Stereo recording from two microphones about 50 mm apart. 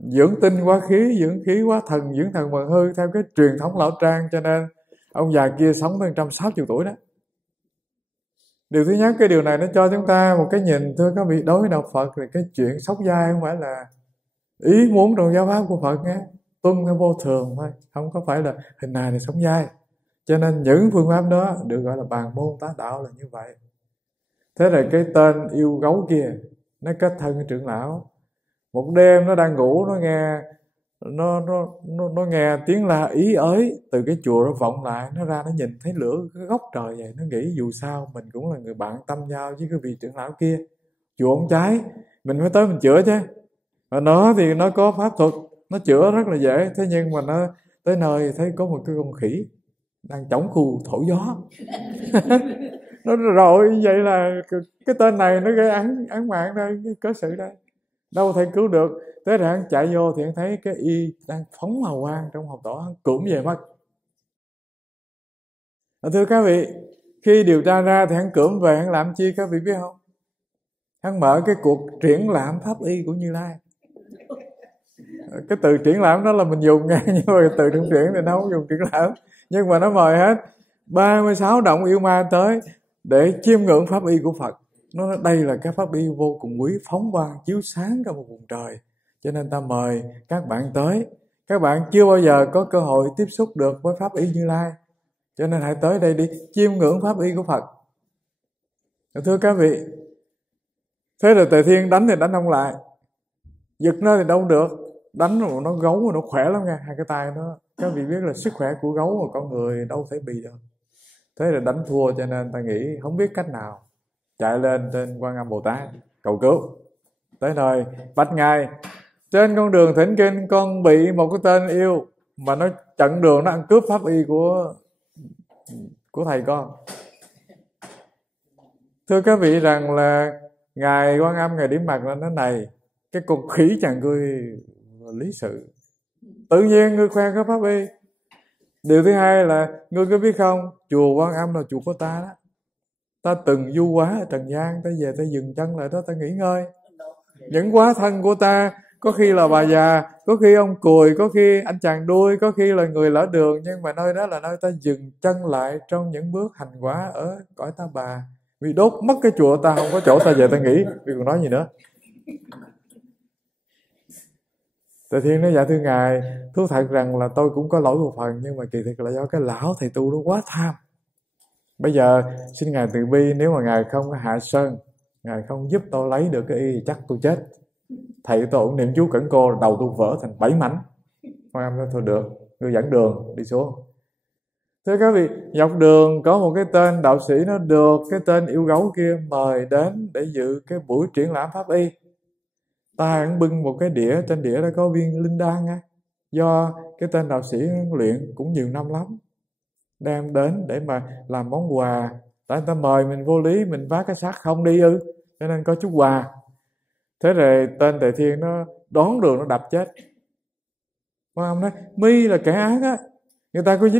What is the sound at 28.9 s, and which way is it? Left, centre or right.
Speech, right.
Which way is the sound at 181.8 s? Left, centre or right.
Right.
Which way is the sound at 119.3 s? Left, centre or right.
Right.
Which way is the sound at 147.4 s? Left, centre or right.
Right.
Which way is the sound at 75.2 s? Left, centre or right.
Right.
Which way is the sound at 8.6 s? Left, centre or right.
Right.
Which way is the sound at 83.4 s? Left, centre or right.
Right.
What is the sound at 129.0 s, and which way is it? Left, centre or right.
A man's voice, right.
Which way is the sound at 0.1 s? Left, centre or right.
Right.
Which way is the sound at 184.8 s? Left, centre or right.
Right.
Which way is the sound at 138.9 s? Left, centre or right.
Right.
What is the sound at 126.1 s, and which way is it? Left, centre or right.
A man's voice, right.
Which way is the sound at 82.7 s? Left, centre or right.
Right.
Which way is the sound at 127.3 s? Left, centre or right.
Centre.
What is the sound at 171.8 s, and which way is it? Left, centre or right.
Speech, right.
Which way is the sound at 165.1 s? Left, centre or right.
Right.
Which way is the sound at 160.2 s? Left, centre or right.
Right.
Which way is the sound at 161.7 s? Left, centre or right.
Centre.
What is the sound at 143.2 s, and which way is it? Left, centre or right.
Speech, right.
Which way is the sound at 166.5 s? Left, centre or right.
Right.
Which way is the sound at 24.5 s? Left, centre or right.
Right.